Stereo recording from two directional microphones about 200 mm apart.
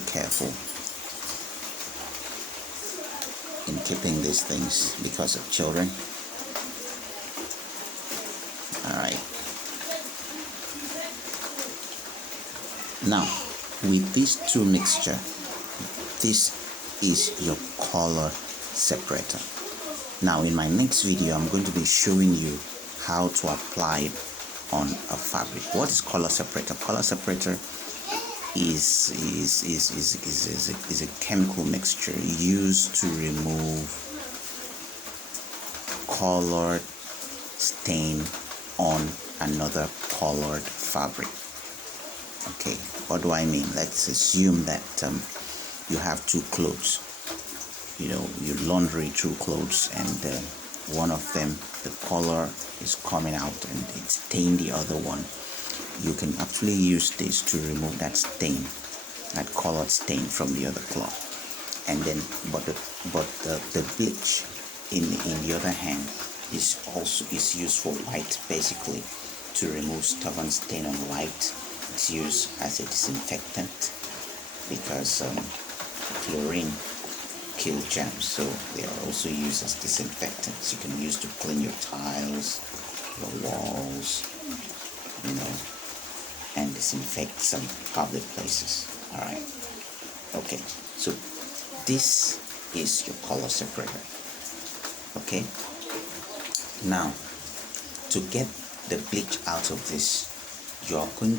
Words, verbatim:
careful in keeping these things because of children. Alright. Now, with these two mixture, this is your color separator. Now, in my next video, I'm going to be showing you how to apply it on a fabric. What is color separator? Color separator is is is is is, is, a, is a chemical mixture used to remove colored stain on another colored fabric. Okay, what do I mean? Let's assume that um, you have two clothes. You know, you laundry two clothes, and uh, one of them, the color is coming out and it stained the other one. You can actually use this to remove that stain, that colored stain from the other cloth. And then, but the but the, the bleach, in in the other hand, is also is used for white, basically, to remove stubborn stain on white. It's used as a disinfectant because um, chlorine kills germs, so they are also used as disinfectants. You can use to clean your tiles, your walls, you know, and disinfect some public places. All right. Okay. So this is your color separator. Okay. Now, to get the bleach out of this, you are going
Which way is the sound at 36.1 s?
10° right (ahead or behind).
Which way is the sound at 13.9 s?
25° right (ahead or behind).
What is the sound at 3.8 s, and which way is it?
Speech, 20° right (ahead or behind).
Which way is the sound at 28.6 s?
15° right (ahead or behind).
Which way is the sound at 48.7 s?
10° right (ahead or behind).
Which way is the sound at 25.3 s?
10° right (ahead or behind).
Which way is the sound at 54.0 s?
10° right (ahead or behind).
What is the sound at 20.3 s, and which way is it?
Speech, 20° right (ahead or behind).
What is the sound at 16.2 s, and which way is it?
Speech, 20° right (ahead or behind).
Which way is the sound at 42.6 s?
15° right (ahead or behind).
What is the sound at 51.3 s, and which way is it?
Speech, 10° right (ahead or behind).